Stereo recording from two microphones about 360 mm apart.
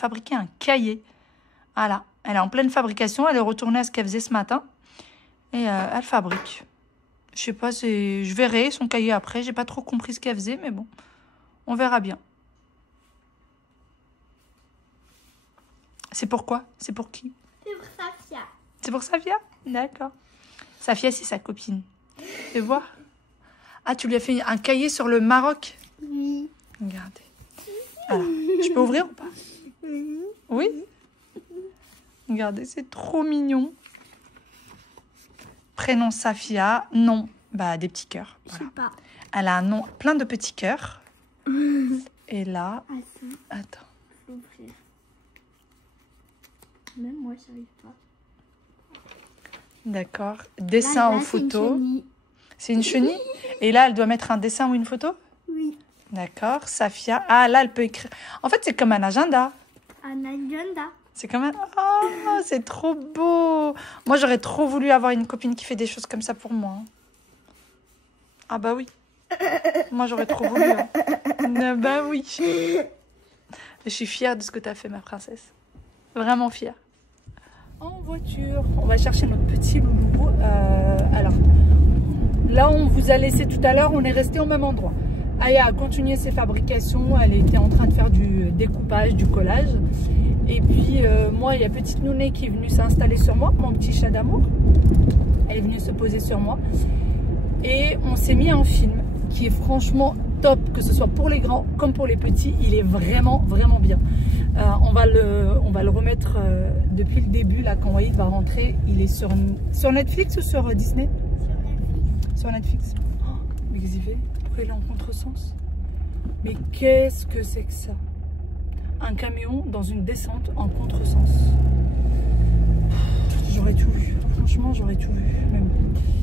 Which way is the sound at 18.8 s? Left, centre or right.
Centre.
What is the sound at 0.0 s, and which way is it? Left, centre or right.
A woman's voice, centre.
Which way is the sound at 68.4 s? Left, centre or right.
Centre.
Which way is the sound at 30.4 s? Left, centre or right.
Centre.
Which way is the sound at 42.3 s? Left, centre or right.
Centre.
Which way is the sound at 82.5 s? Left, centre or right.
Centre.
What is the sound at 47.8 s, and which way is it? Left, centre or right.
Speech, centre.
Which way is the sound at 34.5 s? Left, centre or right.
Right.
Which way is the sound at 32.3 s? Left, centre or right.
Centre.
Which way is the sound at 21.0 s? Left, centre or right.
Centre.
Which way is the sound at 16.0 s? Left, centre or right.
Centre.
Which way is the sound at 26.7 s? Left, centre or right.
Centre.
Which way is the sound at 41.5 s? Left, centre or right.
Left.